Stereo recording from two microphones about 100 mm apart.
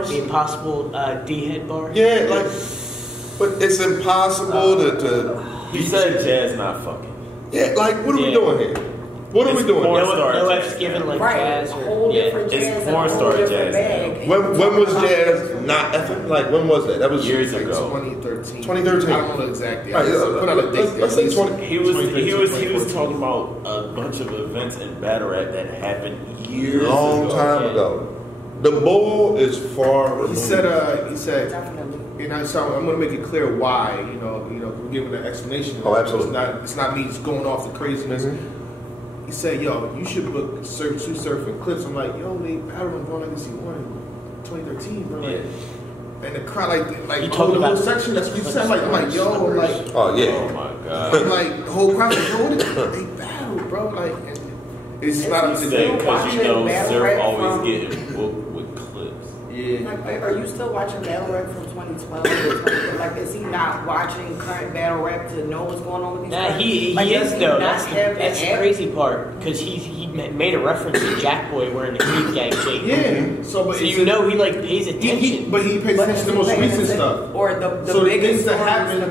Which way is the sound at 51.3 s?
20° left (ahead or behind).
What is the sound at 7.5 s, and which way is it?
A man's voice, 5° left (ahead or behind).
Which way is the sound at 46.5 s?
20° left (ahead or behind).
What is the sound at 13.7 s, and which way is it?
A man's voice, 10° left (ahead or behind).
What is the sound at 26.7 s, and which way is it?
A man's voice, 10° left (ahead or behind).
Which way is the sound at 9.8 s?
15° right (ahead or behind).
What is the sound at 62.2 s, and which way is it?
Speech, 5° left (ahead or behind).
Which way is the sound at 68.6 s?
5° right (ahead or behind).